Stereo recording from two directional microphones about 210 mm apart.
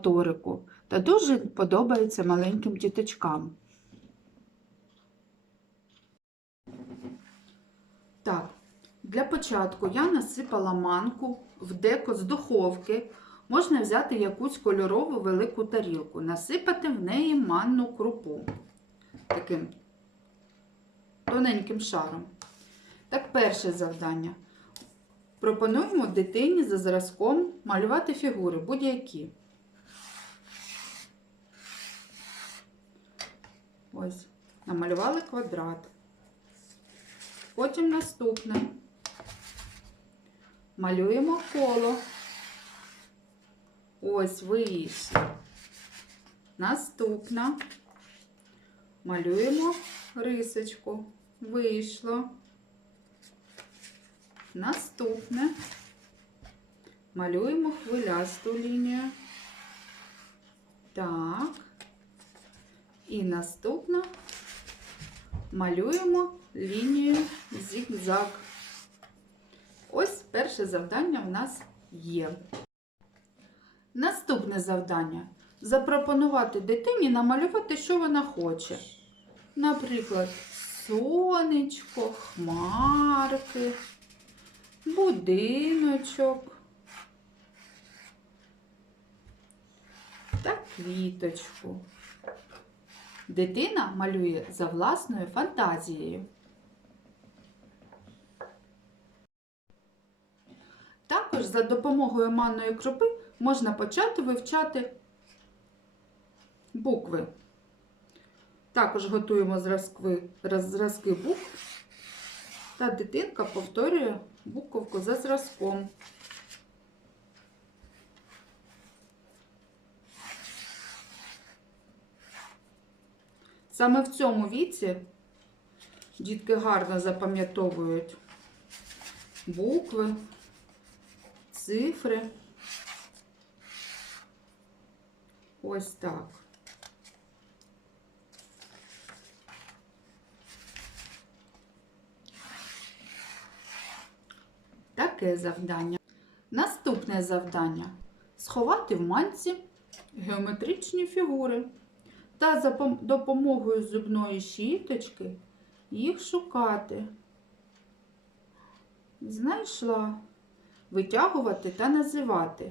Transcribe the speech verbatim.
моторику та дуже подобається маленьким діточкам. Так, для початку я насипала манку в деко з духовки. Можна взяти якусь кольорову велику тарілку, насипати в неї манну крупу таким тоненьким шаром. Так, перше завдання. Пропонуємо дитині за зразком малювати фігури будь-які. Ось, намалювали квадрат. Потім наступне. Малюємо коло. Ось, вийшло. Наступна. Малюємо рисочку. Вийшло. Наступне. Малюємо хвилясту лінію. Так. І наступна. Малюємо лінію зігзаг. Ось перше завдання в нас є. Наступне завдання. Запропонувати дитині намалювати, що вона хоче. Наприклад, сонечко, хмарки, будиночок та квіточку. Дитина малює за власною фантазією. Також за допомогою манної крупи можна почати вивчати букви. Також готуємо зразки, зразки букв, та дитинка повторює буковку за зразком. Саме в цьому віці дітки гарно запам'ятовують букви, цифри. Ось так. Таке завдання. Наступне завдання. Сховати в манці геометричні фігури та за допомогою зубної щіточки їх шукати. Знайшла. Витягувати та називати.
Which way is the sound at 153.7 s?
25° left (ahead or behind).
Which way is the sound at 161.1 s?
25° left (ahead or behind).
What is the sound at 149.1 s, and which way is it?
A man's voice, 25° left (ahead or behind).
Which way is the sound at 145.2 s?
30° left (ahead or behind).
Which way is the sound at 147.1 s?
25° left (ahead or behind).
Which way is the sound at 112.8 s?
25° left (ahead or behind).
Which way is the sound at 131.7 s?
30° left (ahead or behind).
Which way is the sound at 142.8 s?
20° right (ahead or behind).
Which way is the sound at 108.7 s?
25° left (ahead or behind).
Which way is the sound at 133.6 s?
20° right (ahead or behind).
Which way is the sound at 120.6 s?
20° right (ahead or behind).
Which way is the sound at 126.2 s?
25° left (ahead or behind).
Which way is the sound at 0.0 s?
10° left (ahead or behind).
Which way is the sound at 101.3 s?
30° left (ahead or behind).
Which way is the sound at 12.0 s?
25° left (ahead or behind).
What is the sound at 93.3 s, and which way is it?
A woman's voice, 30° left (ahead or behind).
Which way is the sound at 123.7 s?
25° left (ahead or behind).